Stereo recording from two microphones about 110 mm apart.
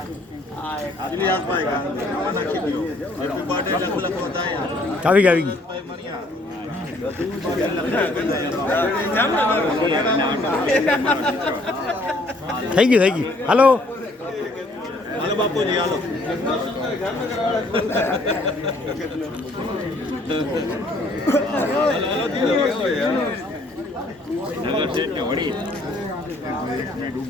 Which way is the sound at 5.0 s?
15° right (ahead or behind).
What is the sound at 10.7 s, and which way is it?
Speech, 10° left (ahead or behind).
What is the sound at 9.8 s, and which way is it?
A man's voice, 40° right (ahead or behind).